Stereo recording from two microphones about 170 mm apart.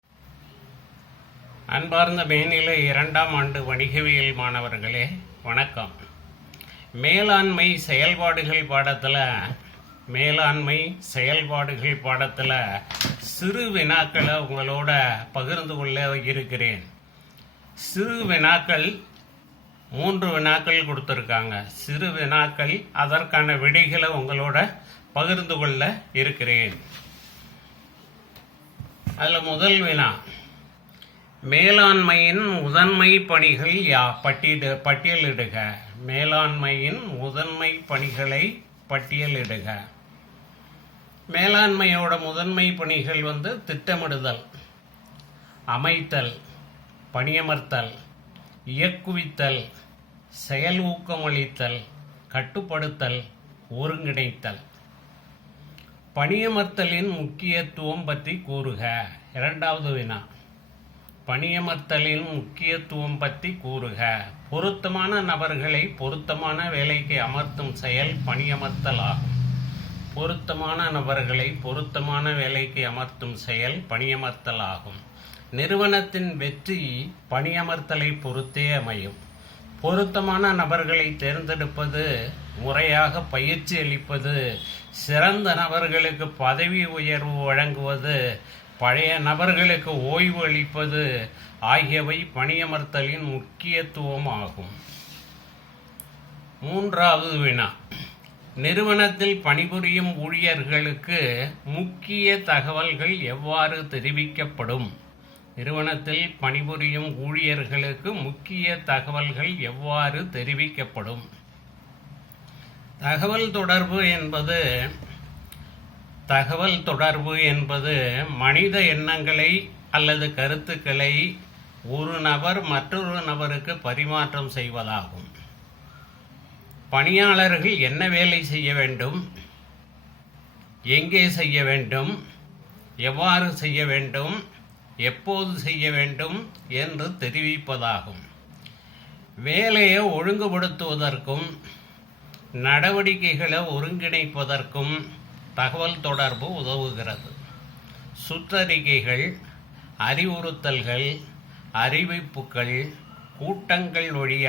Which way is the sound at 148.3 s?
10° right (ahead or behind).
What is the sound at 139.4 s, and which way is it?
Speech, 10° right (ahead or behind).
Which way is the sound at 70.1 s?
20° right (ahead or behind).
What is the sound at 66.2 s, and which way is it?
A man's voice, 15° right (ahead or behind).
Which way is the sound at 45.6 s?
15° right (ahead or behind).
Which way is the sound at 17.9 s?
15° right (ahead or behind).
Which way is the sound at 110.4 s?
5° right (ahead or behind).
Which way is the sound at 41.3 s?
20° right (ahead or behind).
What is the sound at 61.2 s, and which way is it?
Speech, 15° right (ahead or behind).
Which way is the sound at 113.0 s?
10° right (ahead or behind).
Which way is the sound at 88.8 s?
15° right (ahead or behind).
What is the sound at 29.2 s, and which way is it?
A man's voice, 20° right (ahead or behind).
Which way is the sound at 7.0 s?
10° right (ahead or behind).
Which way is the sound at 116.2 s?
10° right (ahead or behind).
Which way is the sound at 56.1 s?
15° right (ahead or behind).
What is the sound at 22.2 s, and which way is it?
A man's voice, 10° right (ahead or behind).